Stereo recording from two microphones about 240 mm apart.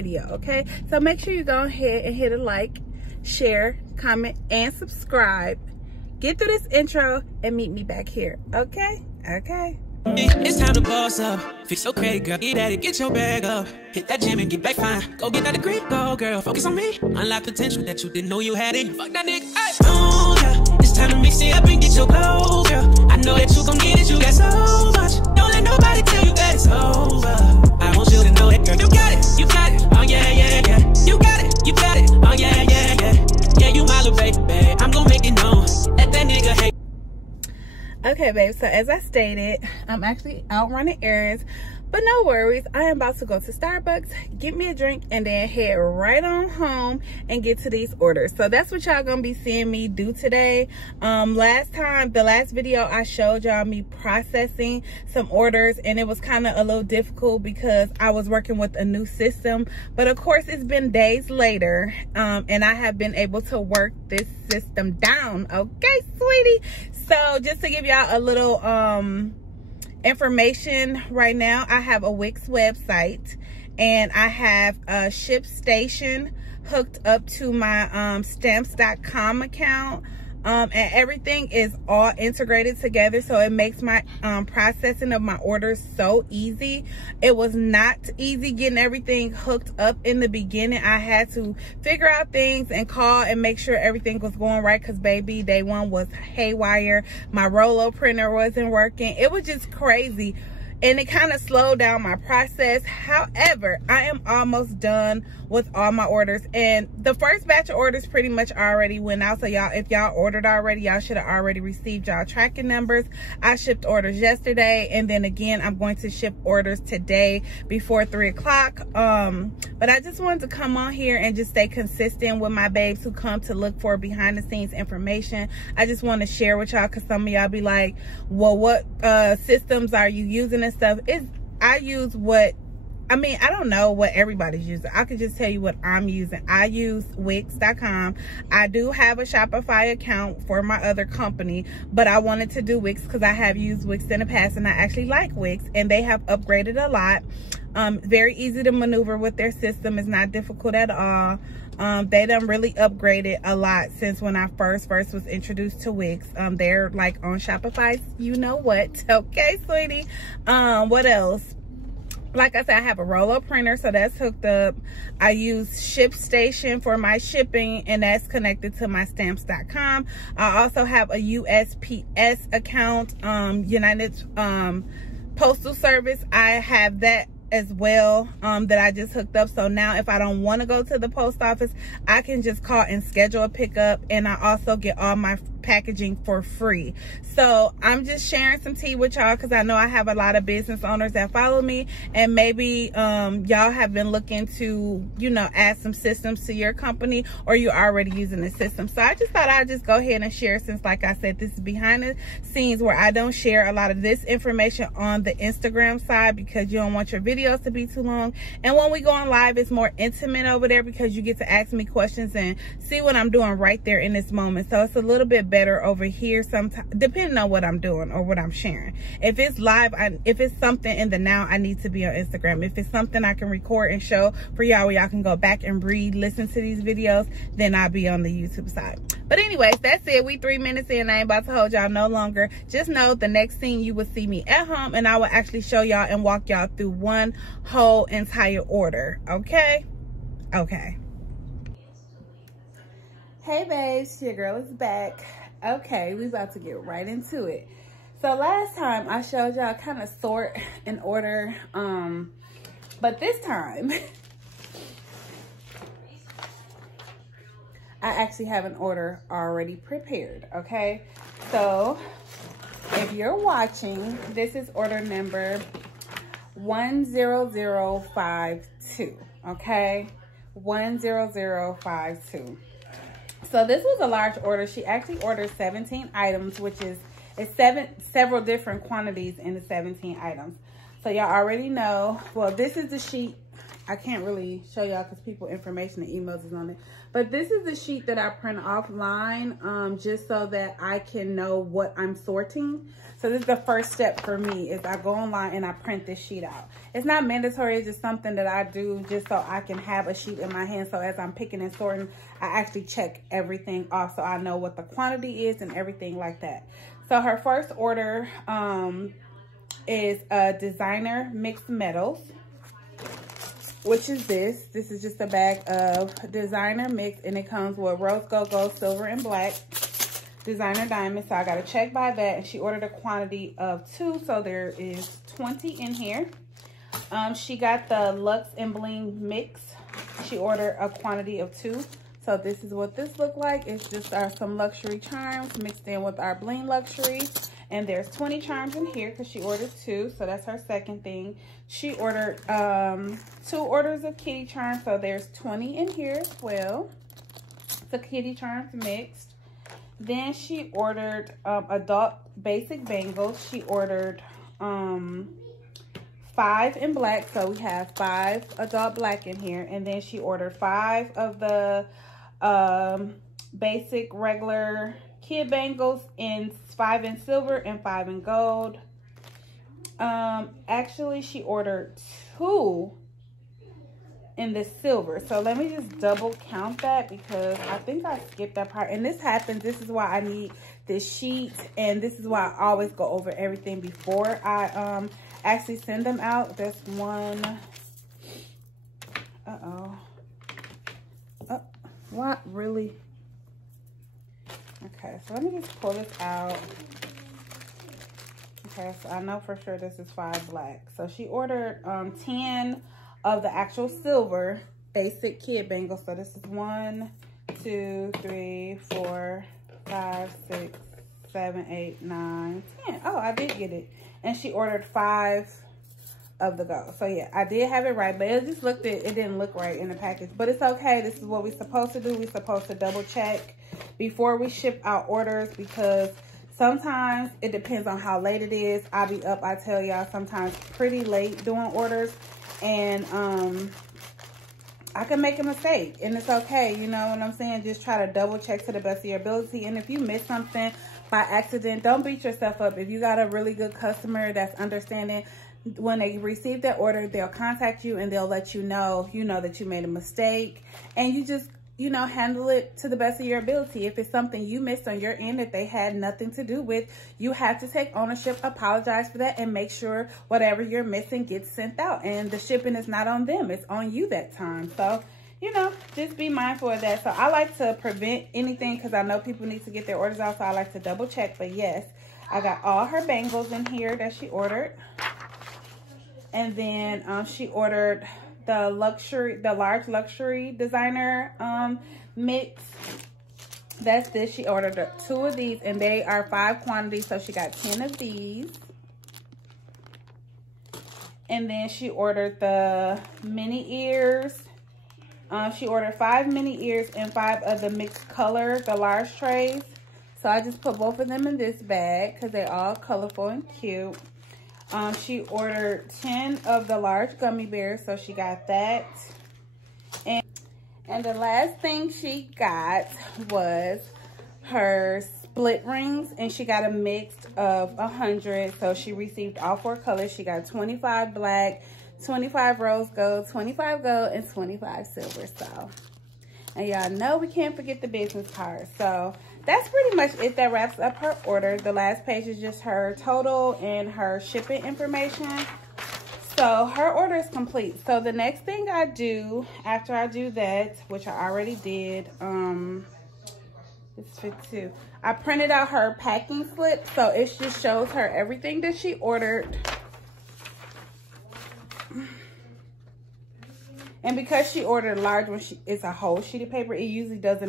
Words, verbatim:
video, okay? So make sure you go ahead and hit a like, share, comment, and subscribe. Get through this intro and meet me back here, okay? Okay. It's time to boss up. Fix your credit, girl. Get at it, get your bag up. Hit that gym and get back fine. Go get that degree, go, girl. Focus on me. Unlock potential that you didn't know you had in. Fuck that nigga. Ay. Oh, yeah. It's time to mix it up and get your glow, girl. I know that you gon' need it. You got so much. Don't let nobody tell you that it's over. I want you to know that, girl. You got it. You got it. Oh, yeah, yeah, yeah. You got it. You got it. Oh, yeah, yeah, yeah. Yeah, you my little baby. I'm gon' make it known. Let that nigga hate. Okay, babe, so as I stated, I'm actually out running errands, but no worries. I am about to go to Starbucks, get me a drink, and then head right on home and get to these orders. So that's what y'all gonna be seeing me do today. Um, last time, the last video, I showed y'all me processing some orders, and it was kind of a little difficult because I was working with a new system. But of course, it's been days later, um, and I have been able to work this system down. Okay, sweetie. So just to give y'all a little um information right now, I have a Wix website and I have a ShipStation hooked up to my um stamps dot com account, um and everything is all integrated together, so it makes my um processing of my orders so easy. It was not easy getting everything hooked up in the beginning. I had to figure out things and call and make sure everything was going right, because baby, day one was haywire. My Rolo printer wasn't working. It was just crazy, and it kind of slowed down my process. However, I am almost done with all my orders, and the first batch of orders pretty much already went out. So y'all, if y'all ordered already, y'all should have already received y'all tracking numbers. I shipped orders yesterday, and then again, I'm going to ship orders today before three o'clock. Um, but I just wanted to come on here and just stay consistent with my babes who come to look for behind the scenes information. I just want to share with y'all, because some of y'all be like, well, what uh, systems are you using and stuff. It's, I use what, I mean, I don't know what everybody's using. I could just tell you what I'm using. I use Wix dot com. I do have a Shopify account for my other company, but I wanted to do Wix because I have used Wix in the past, and I actually like Wix, and they have upgraded a lot. Um, very easy to maneuver with their system. It's not difficult at all. Um, they done really upgraded a lot since when I first first was introduced to Wix. Um, they're like on Shopify, you know what? Okay, sweetie. Um, what else? Like I said, I have a Rolo printer, so that's hooked up. I use ShipStation for my shipping, and that's connected to my stamps dot com. I also have a U S P S account, um, United um, Postal Service. I have that as well, um, that I just hooked up. So now if I don't want to go to the post office, I can just call and schedule a pickup, and I also get all my packaging for free. So I'm just sharing some tea with y'all, because I know I have a lot of business owners that follow me, and maybe um y'all have been looking to, you know, add some systems to your company, or you're already using the system. So I just thought I'd just go ahead and share, since like I said, this is behind the scenes where I don't share a lot of this information on the Instagram side, because you don't want your videos to be too long, and when we go on live, it's more intimate over there, because you get to ask me questions and see what I'm doing right there in this moment. So it's a little bit better over here sometimes, depending on what I'm doing or what I'm sharing. If it's live, I, if it's something in the now, I need to be on Instagram. If it's something I can record and show for y'all where y'all can go back and read, listen to these videos, then I'll be on the YouTube side. But anyways, that's it. We three minutes in. I ain't about to hold y'all no longer. Just know the next scene you will see me at home, and I will actually show y'all and walk y'all through one whole entire order. Okay? Okay. Hey babes, your girl is back. Okay, we about to get right into it. So last time I showed y'all kind of sort and order, um, but this time I actually have an order already prepared, okay? So if you're watching, this is order number one zero zero five two, okay? one zero zero five two. So this was a large order. She actually ordered seventeen items, which is it's seven several different quantities in the seventeen items. So y'all already know, well, this is the sheet I can't really show y'all because people information and emails is on it. But this is the sheet that I print offline um, just so that I can know what I'm sorting. So this is the first step for me is I go online and I print this sheet out. It's not mandatory. It's just something that I do just so I can have a sheet in my hand. So as I'm picking and sorting, I actually check everything off so I know what the quantity is and everything like that. So her first order um, is a designer mixed metals, which is this. This is just a bag of designer mix, and it comes with rose gold, gold, silver, and black designer diamonds. So I got to check by that. And she ordered a quantity of two, so there is twenty in here. Um, she got the Luxe and Bling mix. She ordered a quantity of two. So this is what this look like. It's just our some luxury charms mixed in with our bling luxury. And there's twenty charms in here because she ordered two. So that's her second thing. She ordered um, two orders of kitty charms. So there's twenty in here as well. The kitty charms mixed. Then she ordered um, adult basic bangles. She ordered um, five in black. So we have five adult black in here. And then she ordered five of the um, basic regular kid bangles in five in silver and five in gold. Um, actually, she ordered two in the silver. So let me just double count that because I think I skipped that part. And this happens. This is why I need this sheet. And this is why I always go over everything before I um, actually send them out. That's one. Uh-oh. Oh, what? Really? Okay, so let me just pull this out. Okay, so I know for sure this is five black. So she ordered um, ten of the actual silver basic kid bangles. So this is one, two, three, four, five, six, seven, eight, nine, ten. Oh, I did get it. And she ordered five of the gold. So yeah, I did have it right, but it just looked, it, it didn't look right in the package. But it's okay. This is what we're supposed to do. We're supposed to double check before we ship our orders because sometimes it depends on how late it is. I'll be up, I tell y'all, sometimes pretty late doing orders. And um, I can make a mistake. And it's okay, you know what I'm saying? Just try to double check to the best of your ability. And if you miss something by accident, don't beat yourself up. If you got a really good customer that's understanding, when they receive that order, they'll contact you and they'll let you know, you know, that you made a mistake. And you just, you know, handle it to the best of your ability. If it's something you missed on your end that they had nothing to do with, you have to take ownership, apologize for that, and make sure whatever you're missing gets sent out. And the shipping is not on them, it's on you that time. So, you know, just be mindful of that. So I like to prevent anything because I know people need to get their orders out, so I like to double check. But yes, I got all her bangles in here that she ordered. And then um, she ordered the luxury, the large luxury designer um, mix. That's this. She ordered two of these, and they are five quantities, so she got ten of these. And then she ordered the mini ears. Um, she ordered five mini ears and five of the mixed color, the large trays. So I just put both of them in this bag because they're all colorful and cute. Um, she ordered ten of the large gummy bears, so she got that. And, and the last thing she got was her split rings, and she got a mix of one hundred. So she received all four colors. She got twenty-five black, twenty-five rose gold, twenty-five gold, and twenty-five silver. So, and y'all know we can't forget the business card. So that's pretty much it. That wraps up her order. The last page is just her total and her shipping information. So her order is complete. So the next thing I do after I do that, which I already did, um, it's fifty-two. I printed out her packing slip. So it just shows her everything that she ordered. And because she ordered a large one, she, it's a whole sheet of paper. It usually doesn't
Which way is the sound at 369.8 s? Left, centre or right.
Centre.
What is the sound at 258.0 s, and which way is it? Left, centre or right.
Speech, centre.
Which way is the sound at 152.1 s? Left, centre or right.
Centre.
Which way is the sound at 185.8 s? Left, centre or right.
Centre.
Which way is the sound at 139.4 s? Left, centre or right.
Centre.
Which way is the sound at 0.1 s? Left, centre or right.
Centre.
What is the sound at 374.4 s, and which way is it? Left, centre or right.
Speech, centre.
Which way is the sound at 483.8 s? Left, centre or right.
Centre.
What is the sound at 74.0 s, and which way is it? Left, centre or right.
A man's voice, centre.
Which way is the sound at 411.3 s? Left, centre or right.
Centre.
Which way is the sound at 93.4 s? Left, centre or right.
Centre.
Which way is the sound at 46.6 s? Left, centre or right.
Centre.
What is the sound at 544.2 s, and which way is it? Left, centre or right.
A woman's voice, centre.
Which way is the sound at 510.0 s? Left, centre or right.
Centre.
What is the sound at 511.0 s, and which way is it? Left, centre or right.
Speech, centre.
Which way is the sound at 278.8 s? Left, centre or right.
Centre.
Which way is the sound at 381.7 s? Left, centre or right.
Centre.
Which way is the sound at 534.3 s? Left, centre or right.
Centre.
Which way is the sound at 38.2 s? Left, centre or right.
Centre.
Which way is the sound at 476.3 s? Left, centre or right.
Centre.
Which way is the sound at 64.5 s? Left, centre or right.
Centre.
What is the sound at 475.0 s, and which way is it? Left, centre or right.
Dog, centre.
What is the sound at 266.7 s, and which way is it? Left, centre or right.
Speech, centre.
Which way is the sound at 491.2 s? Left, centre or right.
Centre.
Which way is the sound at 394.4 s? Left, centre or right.
Centre.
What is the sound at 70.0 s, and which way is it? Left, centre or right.
A man's voice, centre.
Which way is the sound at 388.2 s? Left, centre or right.
Centre.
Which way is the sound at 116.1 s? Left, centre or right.
Centre.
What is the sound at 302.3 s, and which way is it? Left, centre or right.
Speech, centre.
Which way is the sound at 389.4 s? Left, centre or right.
Centre.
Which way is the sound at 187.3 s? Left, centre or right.
Centre.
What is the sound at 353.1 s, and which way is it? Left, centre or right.
Speech, centre.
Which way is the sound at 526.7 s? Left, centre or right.
Centre.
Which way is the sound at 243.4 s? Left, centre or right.
Centre.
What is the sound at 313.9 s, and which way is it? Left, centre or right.
Speech, centre.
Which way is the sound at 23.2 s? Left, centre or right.
Centre.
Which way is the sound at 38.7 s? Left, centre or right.
Centre.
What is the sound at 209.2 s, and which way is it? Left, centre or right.
A man's voice, centre.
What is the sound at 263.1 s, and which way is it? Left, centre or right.
Speech, centre.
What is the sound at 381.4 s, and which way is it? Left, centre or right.
Speech, centre.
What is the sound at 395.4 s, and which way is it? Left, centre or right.
Crumpling, centre.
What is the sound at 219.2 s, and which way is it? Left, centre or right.
A man's voice, centre.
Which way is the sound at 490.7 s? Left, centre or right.
Centre.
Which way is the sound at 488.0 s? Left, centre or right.
Centre.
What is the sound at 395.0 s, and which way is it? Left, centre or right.
Speech, centre.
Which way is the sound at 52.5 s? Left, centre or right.
Centre.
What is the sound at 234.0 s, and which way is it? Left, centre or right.
A woman's voice, centre.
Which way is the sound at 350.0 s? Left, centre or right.
Centre.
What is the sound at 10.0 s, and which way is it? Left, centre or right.
Music, centre.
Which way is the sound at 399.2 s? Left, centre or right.
Centre.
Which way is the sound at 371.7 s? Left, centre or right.
Centre.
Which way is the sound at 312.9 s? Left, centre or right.
Centre.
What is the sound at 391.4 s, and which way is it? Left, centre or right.
Speech, centre.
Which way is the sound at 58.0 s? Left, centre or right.
Centre.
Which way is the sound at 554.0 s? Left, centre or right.
Centre.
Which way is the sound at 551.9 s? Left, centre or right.
Centre.